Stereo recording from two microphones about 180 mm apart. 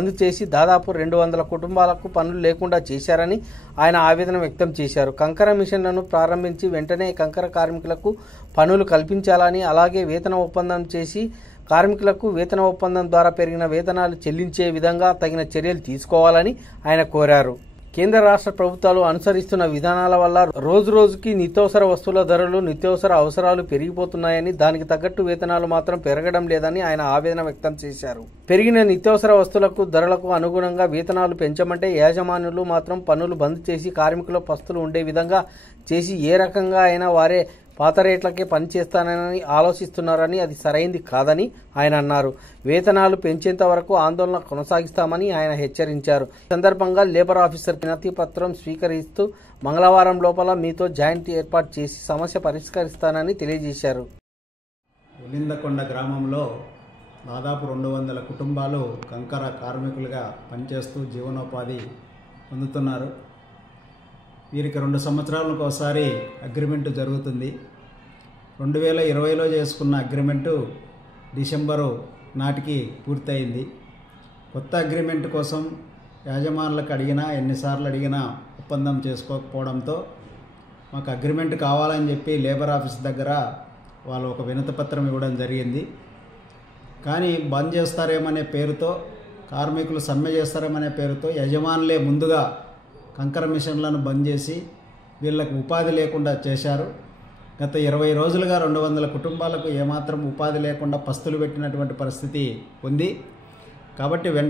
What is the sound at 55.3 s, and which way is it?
A man's voice, 15° left (ahead or behind).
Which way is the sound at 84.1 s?
15° left (ahead or behind).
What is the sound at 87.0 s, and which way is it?
A man's voice, 15° left (ahead or behind).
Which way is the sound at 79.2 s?
15° left (ahead or behind).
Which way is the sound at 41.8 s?
10° left (ahead or behind).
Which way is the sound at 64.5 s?
10° left (ahead or behind).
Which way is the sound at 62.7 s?
15° left (ahead or behind).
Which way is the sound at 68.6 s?
15° left (ahead or behind).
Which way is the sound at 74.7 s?
20° left (ahead or behind).